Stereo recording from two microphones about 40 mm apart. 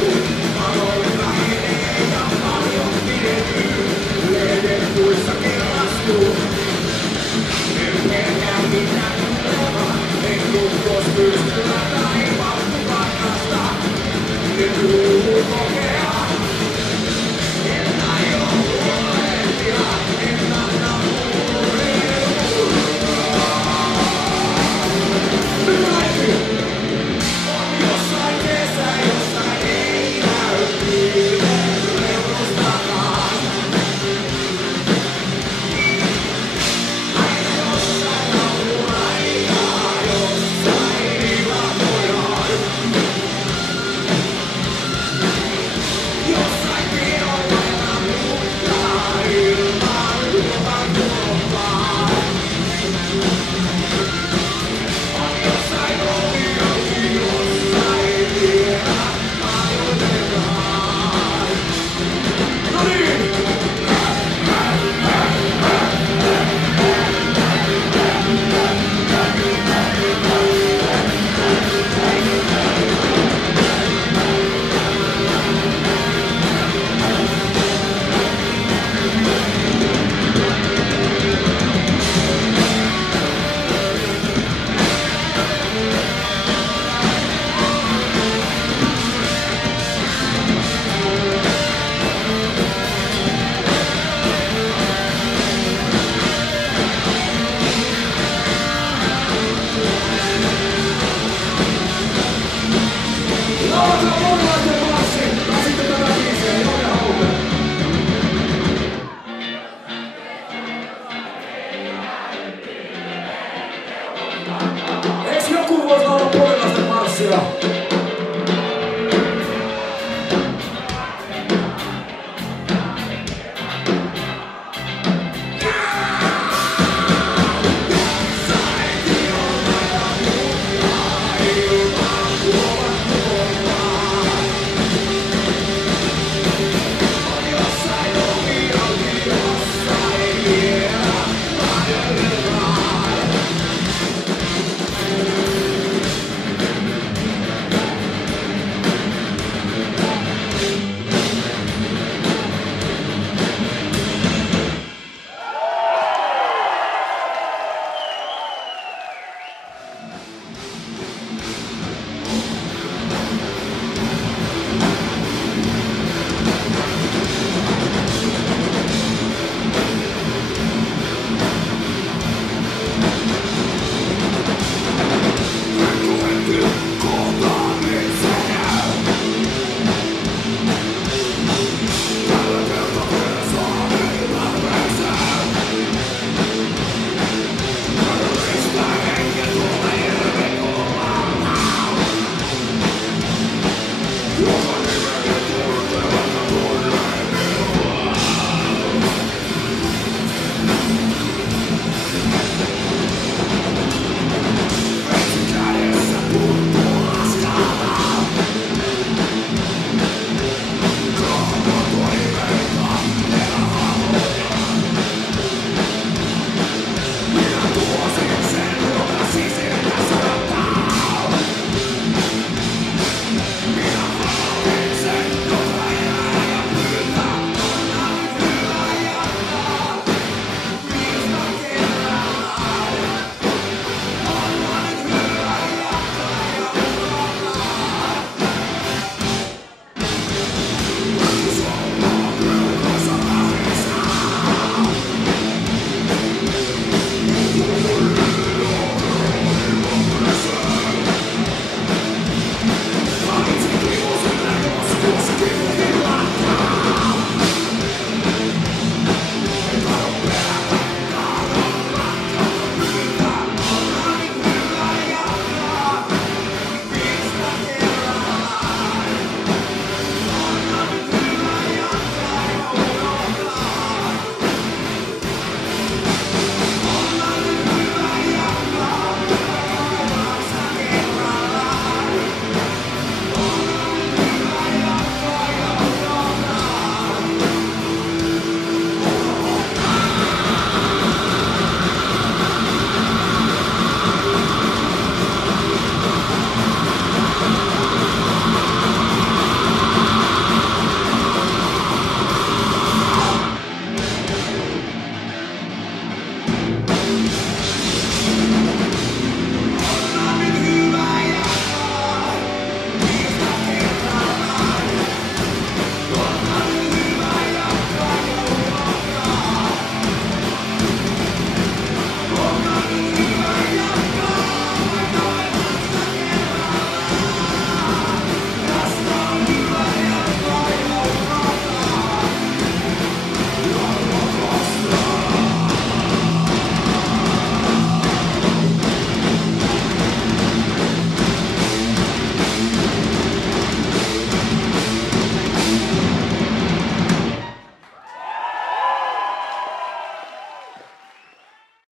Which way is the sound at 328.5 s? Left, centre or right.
Centre.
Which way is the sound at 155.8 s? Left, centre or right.
Centre.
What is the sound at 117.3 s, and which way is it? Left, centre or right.
Music, centre.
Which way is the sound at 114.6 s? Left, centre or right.
Centre.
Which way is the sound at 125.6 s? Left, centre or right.
Centre.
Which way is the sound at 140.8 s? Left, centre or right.
Centre.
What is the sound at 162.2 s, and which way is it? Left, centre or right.
Music, centre.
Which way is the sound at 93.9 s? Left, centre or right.
Centre.